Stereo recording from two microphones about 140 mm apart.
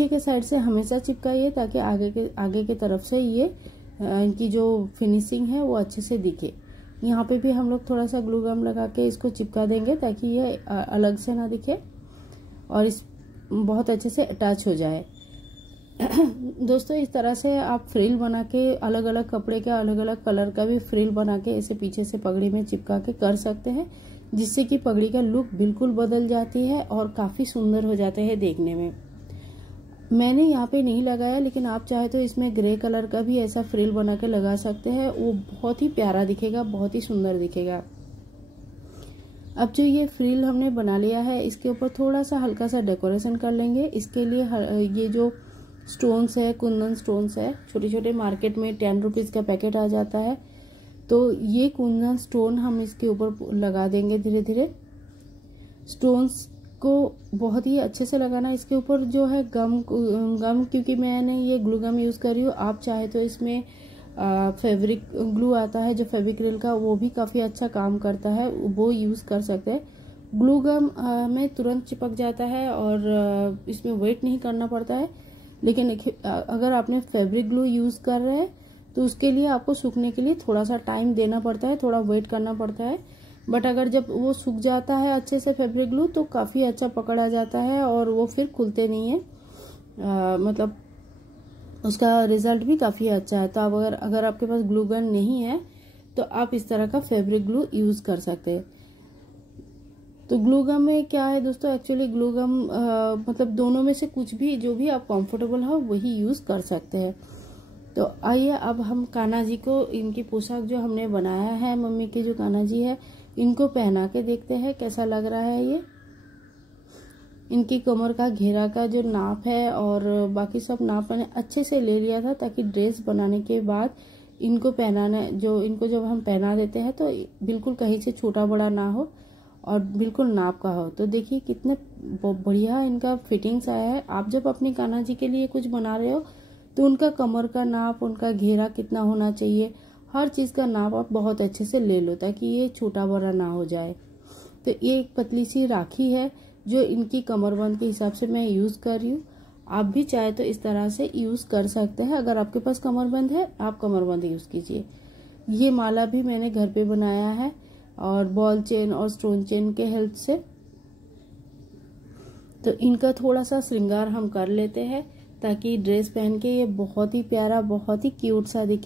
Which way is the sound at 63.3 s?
35° right (ahead or behind).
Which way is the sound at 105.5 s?
30° right (ahead or behind).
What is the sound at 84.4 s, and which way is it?
A woman's voice, 30° right (ahead or behind).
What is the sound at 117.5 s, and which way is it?
A woman's voice, 30° right (ahead or behind).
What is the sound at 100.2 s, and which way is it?
A woman's voice, 25° right (ahead or behind).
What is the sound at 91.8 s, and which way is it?
A woman's voice, 25° right (ahead or behind).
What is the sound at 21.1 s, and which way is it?
A woman's voice, 25° right (ahead or behind).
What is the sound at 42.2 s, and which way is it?
A woman's voice, 25° right (ahead or behind).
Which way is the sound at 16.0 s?
40° right (ahead or behind).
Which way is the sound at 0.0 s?
25° right (ahead or behind).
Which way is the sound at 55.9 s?
25° right (ahead or behind).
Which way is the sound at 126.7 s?
30° right (ahead or behind).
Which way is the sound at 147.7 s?
30° right (ahead or behind).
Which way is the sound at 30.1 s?
25° right (ahead or behind).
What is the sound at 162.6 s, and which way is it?
A woman's voice, 20° right (ahead or behind).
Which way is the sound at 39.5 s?
25° right (ahead or behind).